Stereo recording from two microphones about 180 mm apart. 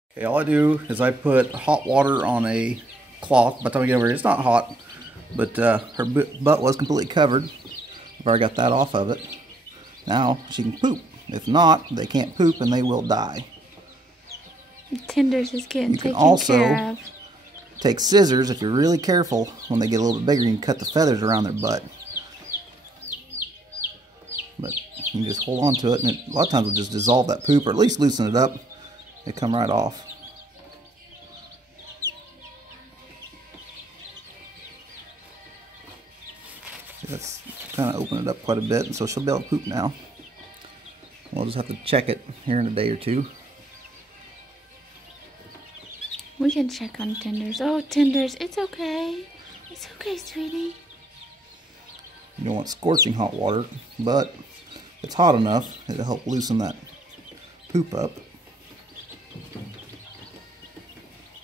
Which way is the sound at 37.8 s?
15° right (ahead or behind).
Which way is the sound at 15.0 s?
Centre (ahead or behind).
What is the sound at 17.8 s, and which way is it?
Speech, 20° right (ahead or behind).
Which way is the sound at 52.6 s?
20° right (ahead or behind).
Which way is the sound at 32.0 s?
15° left (ahead or behind).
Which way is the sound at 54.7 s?
20° right (ahead or behind).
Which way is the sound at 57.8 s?
15° right (ahead or behind).